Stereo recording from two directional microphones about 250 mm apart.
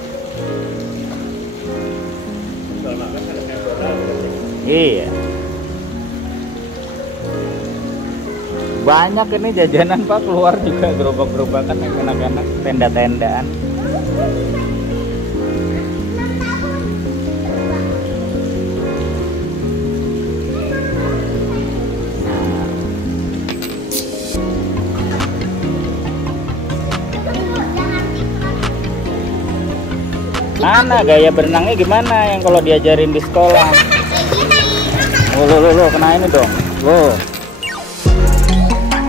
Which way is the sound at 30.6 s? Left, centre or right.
Centre.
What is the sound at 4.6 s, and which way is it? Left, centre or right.
Speech, centre.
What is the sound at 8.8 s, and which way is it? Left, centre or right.
Speech, centre.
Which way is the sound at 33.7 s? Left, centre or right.
Right.